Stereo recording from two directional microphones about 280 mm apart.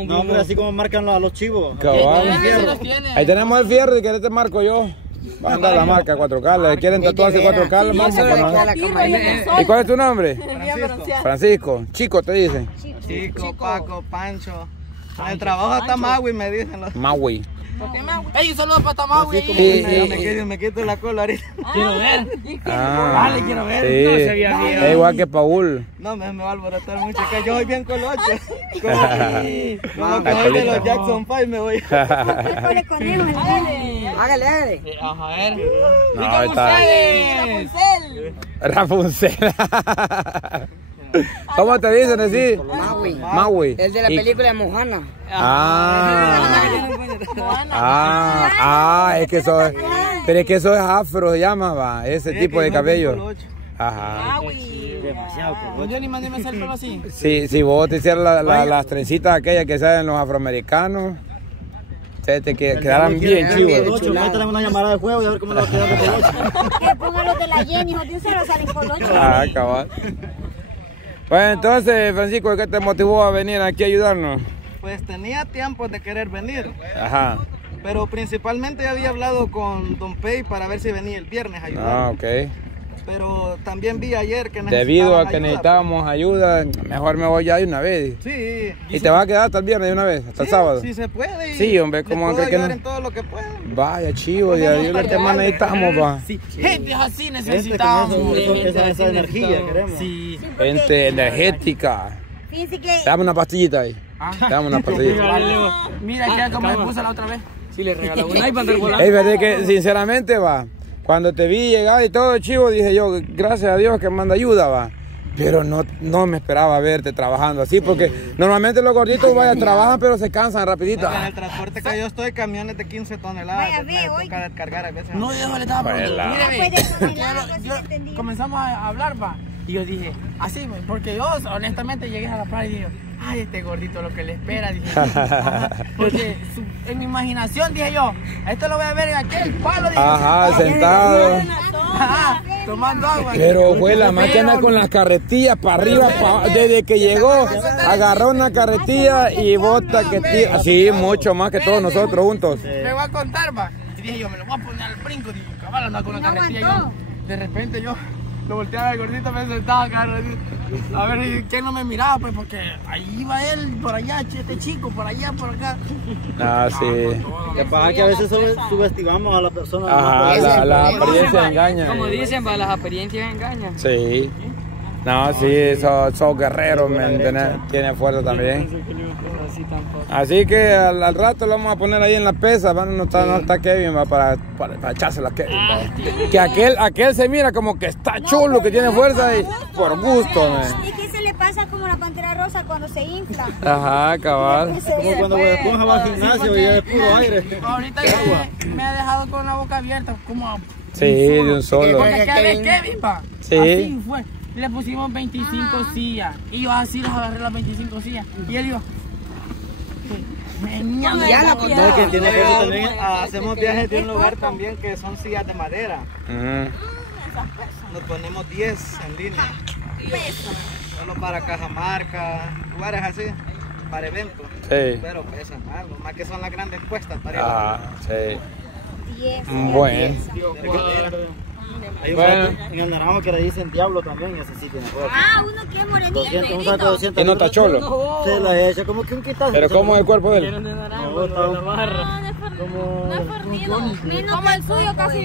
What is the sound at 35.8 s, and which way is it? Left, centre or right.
Speech, right.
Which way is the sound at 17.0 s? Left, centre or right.
Centre.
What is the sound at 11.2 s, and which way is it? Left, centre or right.
Speech, centre.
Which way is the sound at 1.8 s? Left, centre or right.
Centre.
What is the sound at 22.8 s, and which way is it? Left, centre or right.
Speech, centre.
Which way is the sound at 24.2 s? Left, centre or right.
Right.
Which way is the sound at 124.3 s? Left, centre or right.
Centre.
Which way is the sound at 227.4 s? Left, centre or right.
Centre.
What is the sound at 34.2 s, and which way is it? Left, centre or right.
Speech, right.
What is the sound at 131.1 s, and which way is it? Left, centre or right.
Speech, centre.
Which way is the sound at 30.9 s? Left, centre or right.
Right.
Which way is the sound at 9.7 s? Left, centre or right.
Centre.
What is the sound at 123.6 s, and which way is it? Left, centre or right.
Speech, left.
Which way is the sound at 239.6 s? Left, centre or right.
Right.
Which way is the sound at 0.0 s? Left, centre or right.
Right.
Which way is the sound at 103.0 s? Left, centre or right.
Centre.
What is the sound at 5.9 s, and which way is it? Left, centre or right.
Speech, centre.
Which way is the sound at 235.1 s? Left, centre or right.
Left.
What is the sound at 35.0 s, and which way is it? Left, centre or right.
Speech, centre.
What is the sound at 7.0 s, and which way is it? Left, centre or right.
A man's voice, right.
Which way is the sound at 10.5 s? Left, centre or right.
Centre.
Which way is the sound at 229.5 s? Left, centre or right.
Centre.